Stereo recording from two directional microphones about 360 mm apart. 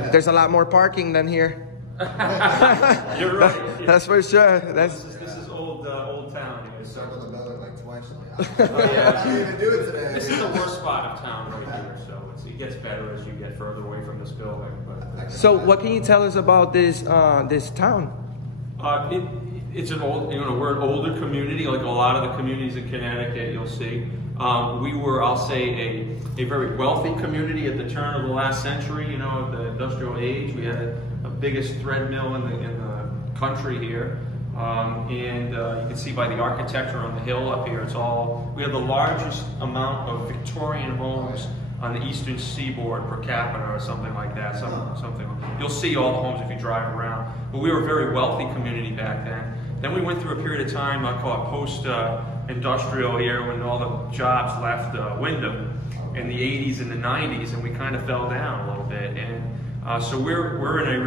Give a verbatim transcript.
There's a lot more parking than here. You're right. That's for sure. That's this is, this is old uh, old town. We circled the bell like twice. Oh, yeah. I didn't even do it today. This is the worst spot of town right here, so it's, it gets better as you get further away from this building. But so, what can you tell us about this uh, this town? Uh, it, it's an old, you know, we're an older community, like a lot of the communities in Connecticut. You'll see. Um, we were, I'll say, a, a very wealthy community at the turn of the last century, you know, the industrial age. We had a, a biggest thread mill in the, in the country here. Um, and uh, you can see by the architecture on the hill up here, it's all, we have the largest amount of Victorian homes on the eastern seaboard per capita or something like that. Some, something. You'll see all the homes if you drive around. But we were a very wealthy community back then. Then we went through a period of time, I call it post uh, industrial here, when all the jobs left uh, Wyndham in the eighties and the nineties, and we kind of fell down a little bit. And uh, so we're, we're in a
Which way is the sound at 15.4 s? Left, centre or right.
Left.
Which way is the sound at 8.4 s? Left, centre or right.
Left.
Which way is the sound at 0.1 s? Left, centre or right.
Left.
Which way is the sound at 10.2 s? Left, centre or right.
Left.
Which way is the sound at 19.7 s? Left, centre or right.
Centre.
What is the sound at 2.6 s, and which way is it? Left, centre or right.
A man's voice, left.